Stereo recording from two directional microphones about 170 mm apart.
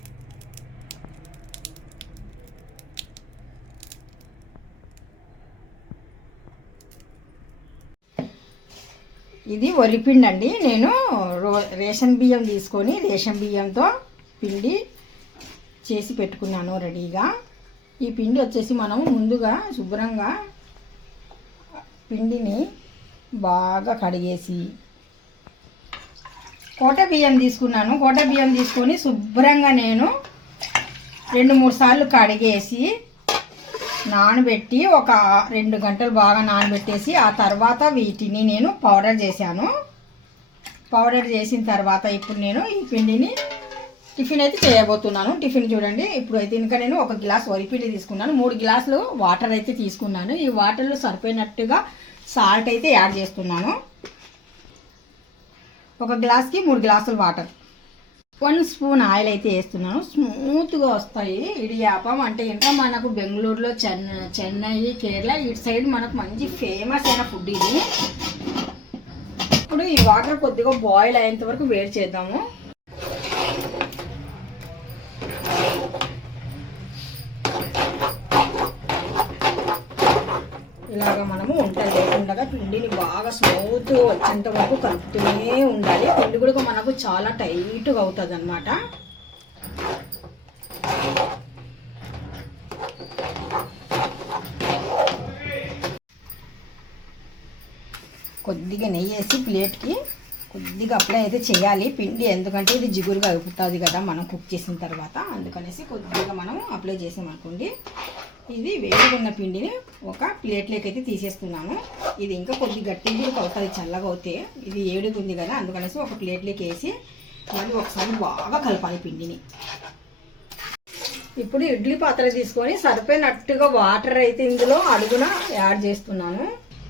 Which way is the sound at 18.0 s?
35° left (ahead or behind).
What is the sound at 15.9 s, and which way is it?
A woman's voice, 30° left (ahead or behind).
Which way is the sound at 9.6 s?
30° left (ahead or behind).